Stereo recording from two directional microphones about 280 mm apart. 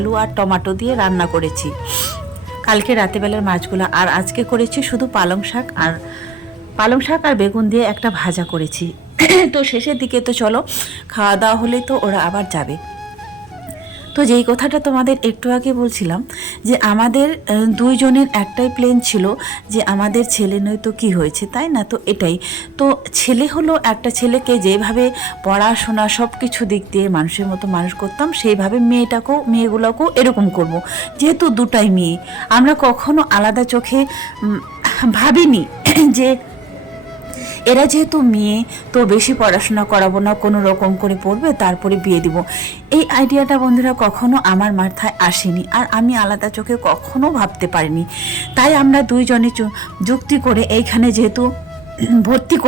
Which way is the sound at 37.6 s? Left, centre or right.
Centre.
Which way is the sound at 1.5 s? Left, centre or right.
Centre.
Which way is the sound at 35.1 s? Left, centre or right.
Centre.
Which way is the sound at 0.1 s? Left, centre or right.
Right.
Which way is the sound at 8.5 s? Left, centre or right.
Centre.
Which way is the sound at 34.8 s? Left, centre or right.
Centre.